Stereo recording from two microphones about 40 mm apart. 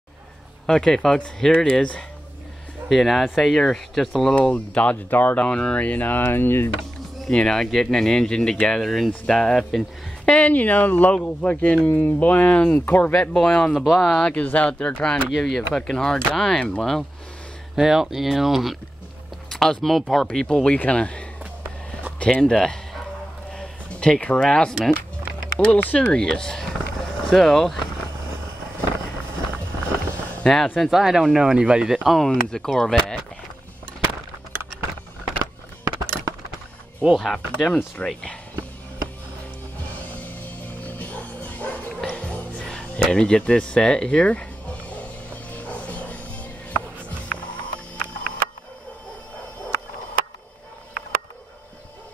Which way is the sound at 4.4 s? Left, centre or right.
Left.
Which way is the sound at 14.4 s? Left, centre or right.
Left.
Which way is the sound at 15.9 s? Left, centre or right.
Centre.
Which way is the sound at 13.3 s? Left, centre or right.
Centre.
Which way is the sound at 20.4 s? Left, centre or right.
Centre.